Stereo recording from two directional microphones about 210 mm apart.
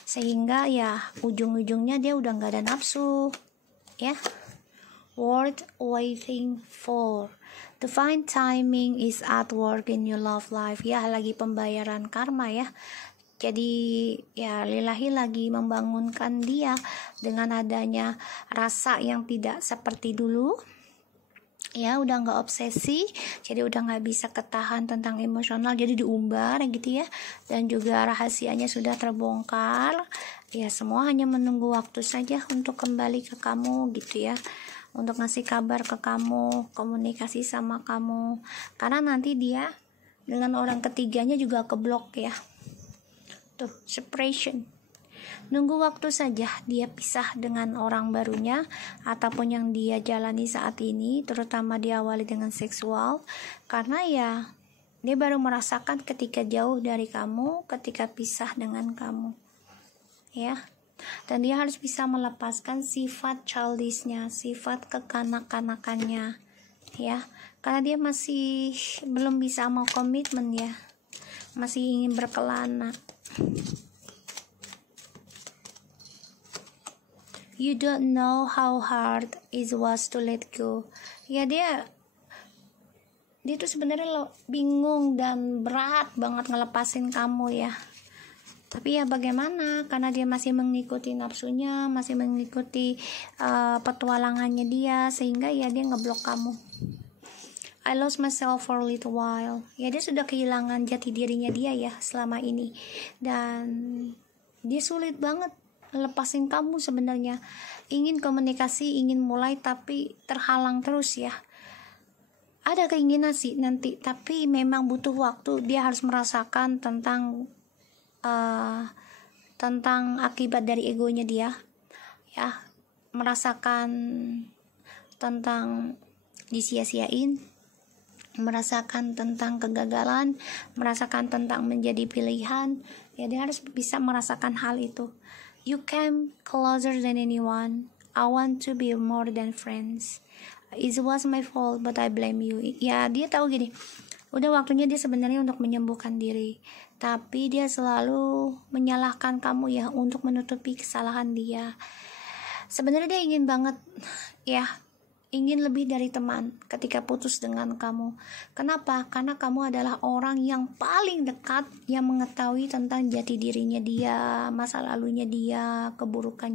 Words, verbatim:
sehingga ya ujung-ujungnya dia udah nggak ada nafsu ya. Worth waiting for. Divine timing is at work in your love life. Ya, lagi pembayaran karma ya. Jadi ya lillahi lagi membangunkan dia dengan adanya rasa yang tidak seperti dulu. Ya, udah nggak obsesi, jadi udah nggak bisa ketahan tentang emosional, jadi diumbar gitu ya. Dan juga rahasianya sudah terbongkar. Ya, semua hanya menunggu waktu saja untuk kembali ke kamu gitu ya. Untuk ngasih kabar ke kamu, komunikasi sama kamu, karena nanti dia dengan orang ketiganya juga keblok ya. Tuh, separation. Nunggu waktu saja dia pisah dengan orang barunya ataupun yang dia jalani saat ini, terutama diawali dengan seksual, karena ya dia baru merasakan ketika jauh dari kamu, ketika pisah dengan kamu ya. Dan dia harus bisa melepaskan sifat childishnya, sifat kekanak-kanakannya ya, karena dia masih belum bisa mau komitmen ya, masih ingin berkelana. You don't know how hard it was to let go. Ya, dia dia tuh sebenarnya lo bingung dan berat banget ngelepasin kamu ya. Tapi ya bagaimana, karena dia masih mengikuti nafsunya, masih mengikuti uh, petualangannya dia, sehingga ya dia ngeblok kamu. I lost myself for a little while. Ya, dia sudah kehilangan jati dirinya dia ya selama ini. Dan dia sulit banget lepasin kamu sebenarnya. Ingin komunikasi, ingin mulai, tapi terhalang terus ya. Ada keinginan sih nanti, tapi memang butuh waktu. Dia harus merasakan tentang Uh, tentang akibat dari egonya dia ya, merasakan tentang disia-siain, merasakan tentang kegagalan, merasakan tentang menjadi pilihan ya. Dia harus bisa merasakan hal itu. You came closer than anyone. I want to be more than friends. It was my fault but I blame you. Ya, dia tahu gini, udah waktunya dia sebenarnya untuk menyembuhkan diri, tapi dia selalu menyalahkan kamu ya untuk menutupi kesalahan dia. Sebenarnya dia ingin banget ya, ingin lebih dari teman ketika putus dengan kamu. Kenapa? Karena kamu adalah orang yang paling dekat yang mengetahui tentang jati dirinya dia, masa lalunya dia, keburukannya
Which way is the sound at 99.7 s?
45° left (ahead or behind).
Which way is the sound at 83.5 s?
35° left (ahead or behind).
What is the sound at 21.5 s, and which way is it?
Speech, 50° left (ahead or behind).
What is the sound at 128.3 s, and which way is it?
A woman's voice, 30° left (ahead or behind).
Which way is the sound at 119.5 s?
45° left (ahead or behind).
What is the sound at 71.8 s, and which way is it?
Speech, 40° left (ahead or behind).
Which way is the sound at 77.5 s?
45° left (ahead or behind).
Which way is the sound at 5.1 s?
35° left (ahead or behind).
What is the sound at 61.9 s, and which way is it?
A woman's voice, 35° left (ahead or behind).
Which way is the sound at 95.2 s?
50° left (ahead or behind).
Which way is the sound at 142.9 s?
45° left (ahead or behind).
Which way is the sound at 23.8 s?
45° left (ahead or behind).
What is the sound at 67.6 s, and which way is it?
A woman's voice, 40° left (ahead or behind).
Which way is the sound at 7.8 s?
50° left (ahead or behind).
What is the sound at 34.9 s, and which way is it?
A woman's voice, 50° left (ahead or behind).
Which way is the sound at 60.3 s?
55° left (ahead or behind).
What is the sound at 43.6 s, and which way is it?
A woman's voice, 45° left (ahead or behind).